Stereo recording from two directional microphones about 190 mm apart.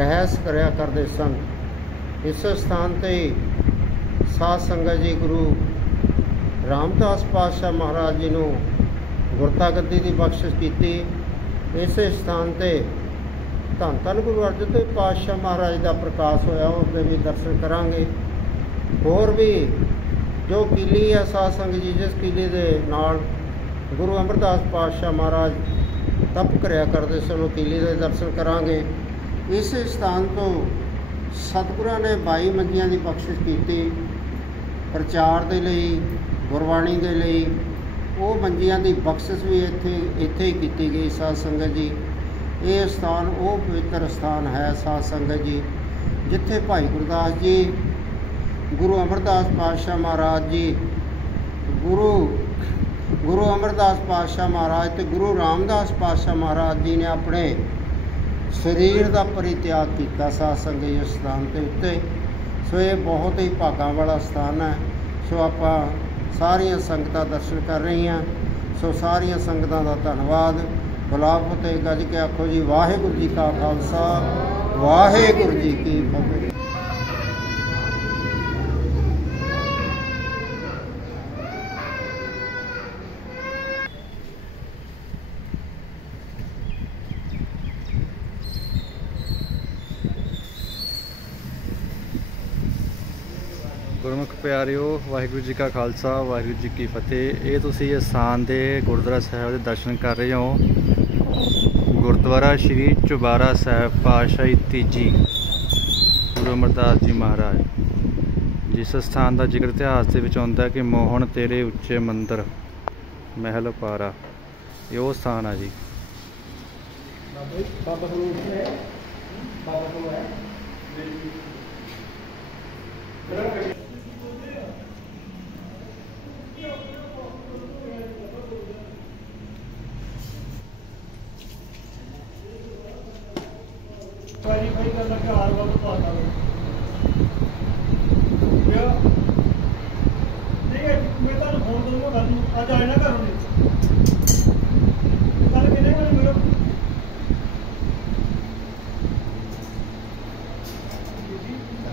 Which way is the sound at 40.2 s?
30° right (ahead or behind).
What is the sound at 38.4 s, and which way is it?
Speech, 10° right (ahead or behind).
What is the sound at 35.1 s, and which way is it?
Speech, 5° right (ahead or behind).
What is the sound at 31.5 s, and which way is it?
Speech, 10° right (ahead or behind).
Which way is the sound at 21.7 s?
10° right (ahead or behind).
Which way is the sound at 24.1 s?
5° right (ahead or behind).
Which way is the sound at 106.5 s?
10° right (ahead or behind).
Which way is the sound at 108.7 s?
5° right (ahead or behind).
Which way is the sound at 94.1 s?
5° right (ahead or behind).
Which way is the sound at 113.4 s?
10° right (ahead or behind).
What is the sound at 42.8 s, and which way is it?
Speech, 10° right (ahead or behind).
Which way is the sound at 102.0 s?
10° right (ahead or behind).